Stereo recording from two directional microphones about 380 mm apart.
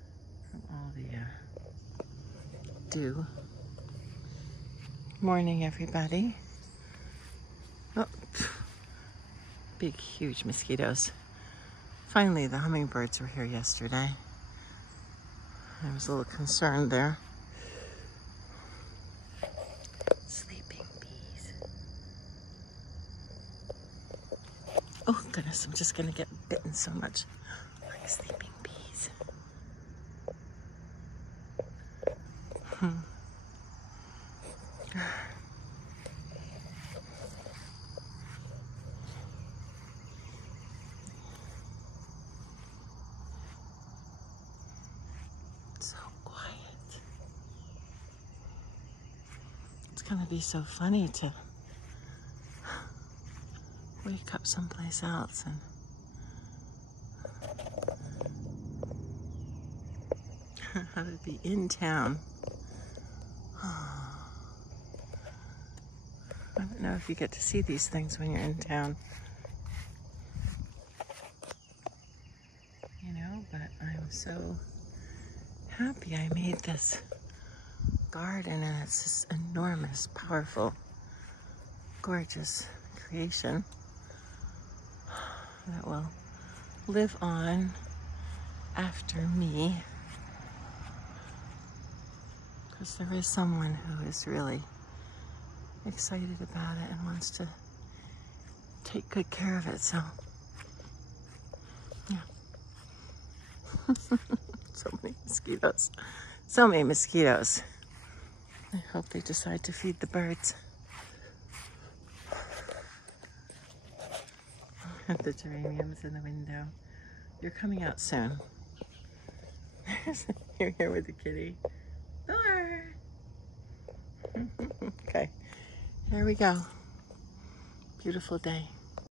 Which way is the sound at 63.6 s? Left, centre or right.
Centre.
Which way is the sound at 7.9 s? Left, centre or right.
Centre.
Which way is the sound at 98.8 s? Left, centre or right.
Centre.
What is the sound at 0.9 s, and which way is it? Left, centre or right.
Speech, centre.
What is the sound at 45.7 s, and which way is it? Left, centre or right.
Whispering, centre.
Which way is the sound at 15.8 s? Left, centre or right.
Centre.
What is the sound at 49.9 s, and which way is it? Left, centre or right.
Speech, centre.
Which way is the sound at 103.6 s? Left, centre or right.
Centre.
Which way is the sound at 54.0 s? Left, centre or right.
Centre.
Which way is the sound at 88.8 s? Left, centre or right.
Centre.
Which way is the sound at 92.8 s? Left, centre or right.
Centre.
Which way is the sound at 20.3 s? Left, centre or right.
Centre.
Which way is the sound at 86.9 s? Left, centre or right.
Centre.